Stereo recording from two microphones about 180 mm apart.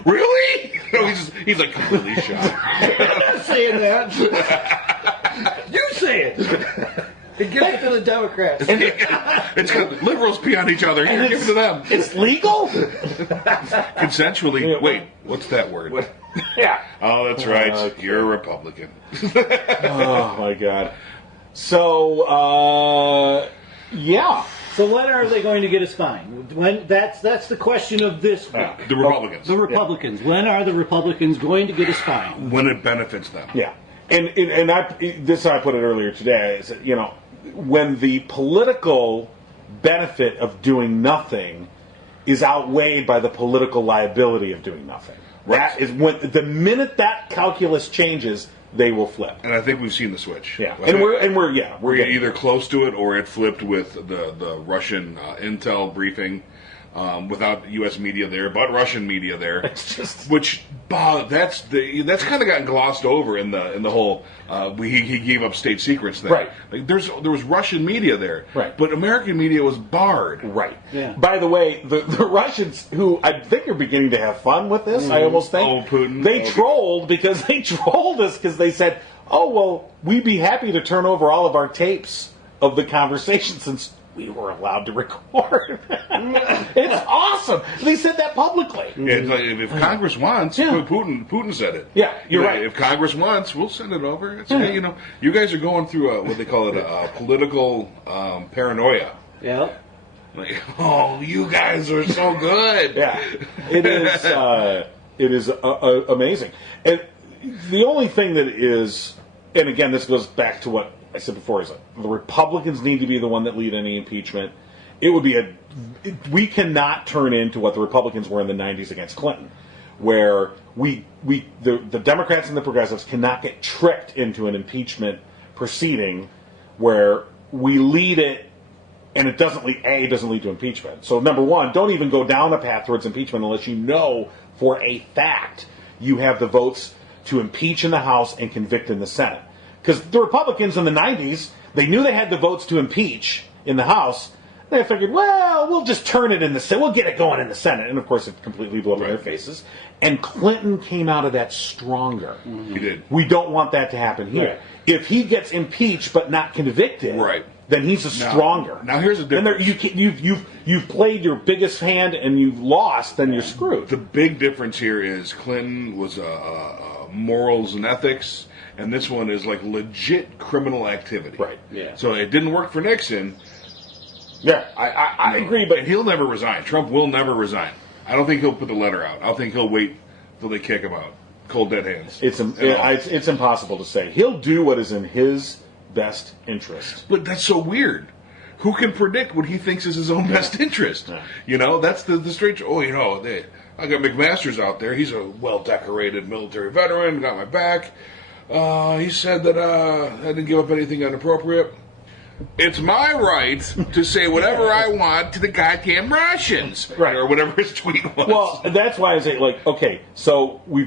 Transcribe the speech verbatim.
Really? No, he's just, he's like completely shocked. I'm not saying that. You say it. Give it to the Democrats. And it, it's good. Liberals pee on each other. Here, give it to them. It's legal? Consensually. Yeah, wait, what's that word? What? Yeah. Oh, that's right. Uh, okay. You're a Republican. Oh, my God. So, uh, yeah. So when are they going to get a spine? When that's that's the question of this week. Uh, the Republicans. The Republicans. Yeah. When are the Republicans going to get a spine? When it benefits them. Yeah. And and, and I this I put it earlier today is that, you know, when the political benefit of doing nothing is outweighed by the political liability of doing nothing. Right. That is when the minute that calculus changes, they will flip. And I think we've seen the switch. Yeah, like, and we're and we're yeah we're, we're either close to it or it flipped with the the Russian uh, intel briefing, um, without U S media there, but Russian media there. It's just which bah, that's the that's kind of gotten glossed over in the in the whole uh, we, he, he gave up state secrets thing. Right. Like there's there was Russian media there. Right. But American media was barred. Right. Yeah. By the way, the the Russians, who I think are beginning to have fun with this, mm. I almost think. Oh, Putin. They oh, trolled because they trolled us because they said, "Oh well, we'd be happy to turn over all of our tapes of the conversation since we were allowed to record." It's awesome. They said that publicly. It's like if, if Congress wants, yeah. Putin Putin said it. Yeah, you're you know, right. If Congress wants, we'll send it over. It's, yeah. Hey, you know, you guys are going through a, what they call it a, a political um, paranoia. Yeah. Like, oh, you guys are so good. Yeah, it is. Uh, it is uh, uh, amazing. And the only thing that is, and again, this goes back to what I said before, is that the Republicans need to be the one that lead any impeachment. It would be a it, we cannot turn into what the Republicans were in the nineties against Clinton, where we we the, the Democrats and the progressives cannot get tricked into an impeachment proceeding where we lead it and it doesn't lead a doesn't lead to impeachment. So number one, don't even go down a path towards impeachment unless you know for a fact you have the votes to impeach in the House and convict in the Senate. Because the Republicans in the nineties, they knew they had the votes to impeach in the House. They figured, well, we'll just turn it in the Senate. We'll get it going in the Senate. And, of course, it completely blew up in their faces. And Clinton came out of that stronger. Mm-hmm. He did. We don't want that to happen here. Right. If he gets impeached but not convicted, right. then he's a stronger. Now, now here's the difference. Then you, you've, you've, you've played your biggest hand and you've lost, then you're screwed. The big difference here is Clinton was a, a, a morals and ethics. And this one is like legit criminal activity. Right. Yeah. So it didn't work for Nixon. Yeah, I, I, I no. agree, but and he'll never resign. Trump will never resign. I don't think he'll put the letter out. I think he'll wait till they kick him out. Cold dead hands. It's it, it's, it's impossible to say. He'll do what is in his best interest. But that's so weird. Who can predict what he thinks is his own yeah. best interest? Yeah. You know, that's the the straight. Oh, you know, they, I got McMaster's out there. He's a well decorated military veteran. Got my back. Uh, he said that uh, I didn't give up anything inappropriate. It's my right to say whatever I want to the goddamn Russians. Right. Or whatever his tweet was. Well, that's why I say, like, okay, so we've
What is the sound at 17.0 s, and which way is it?
Speech, 65° left (ahead or behind).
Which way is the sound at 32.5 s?
65° left (ahead or behind).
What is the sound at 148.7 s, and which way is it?
A man's voice, 20° right (ahead or behind).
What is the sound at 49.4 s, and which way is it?
A man's voice, 65° left (ahead or behind).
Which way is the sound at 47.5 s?
25° right (ahead or behind).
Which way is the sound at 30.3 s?
55° right (ahead or behind).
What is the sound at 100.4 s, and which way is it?
A man's voice, 65° left (ahead or behind).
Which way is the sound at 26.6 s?
55° right (ahead or behind).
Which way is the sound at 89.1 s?
65° left (ahead or behind).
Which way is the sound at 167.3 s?
65° left (ahead or behind).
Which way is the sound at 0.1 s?
60° left (ahead or behind).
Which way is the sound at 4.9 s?
60° left (ahead or behind).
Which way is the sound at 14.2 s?
65° left (ahead or behind).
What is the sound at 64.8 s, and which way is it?
A man's voice, 65° left (ahead or behind).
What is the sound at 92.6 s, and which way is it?
A man's voice, 65° left (ahead or behind).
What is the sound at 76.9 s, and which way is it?
Speech, 30° right (ahead or behind).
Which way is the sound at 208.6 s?
25° right (ahead or behind).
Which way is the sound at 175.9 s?
60° left (ahead or behind).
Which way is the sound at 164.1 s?
60° left (ahead or behind).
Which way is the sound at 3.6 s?
45° right (ahead or behind).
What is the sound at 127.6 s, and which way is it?
A man's voice, 25° right (ahead or behind).